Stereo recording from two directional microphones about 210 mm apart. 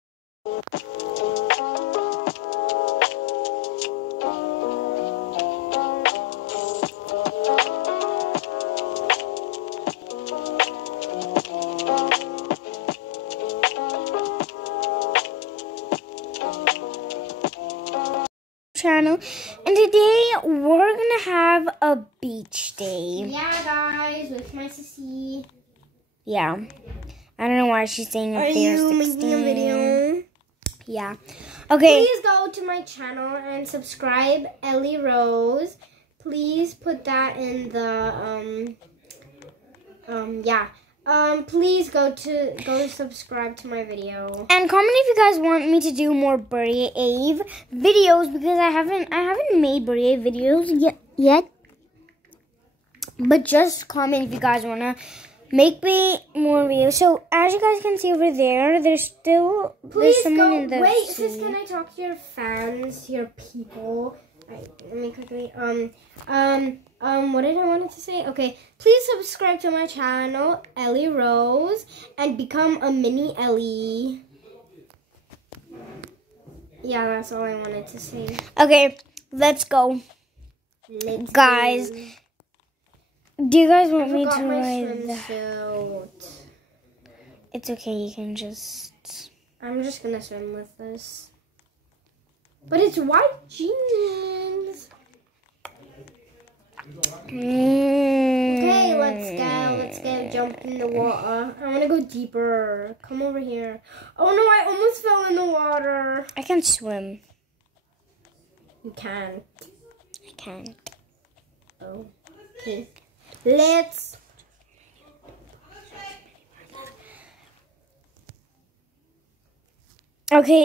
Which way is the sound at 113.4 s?
55° right (ahead or behind).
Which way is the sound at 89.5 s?
55° right (ahead or behind).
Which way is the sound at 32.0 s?
60° right (ahead or behind).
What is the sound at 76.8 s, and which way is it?
A child's voice, 55° right (ahead or behind).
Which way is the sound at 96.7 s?
5° right (ahead or behind).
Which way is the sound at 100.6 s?
55° right (ahead or behind).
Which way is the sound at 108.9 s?
55° right (ahead or behind).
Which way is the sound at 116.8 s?
5° right (ahead or behind).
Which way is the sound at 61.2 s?
55° right (ahead or behind).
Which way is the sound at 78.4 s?
Centre (ahead or behind).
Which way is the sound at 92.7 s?
55° right (ahead or behind).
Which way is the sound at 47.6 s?
Centre (ahead or behind).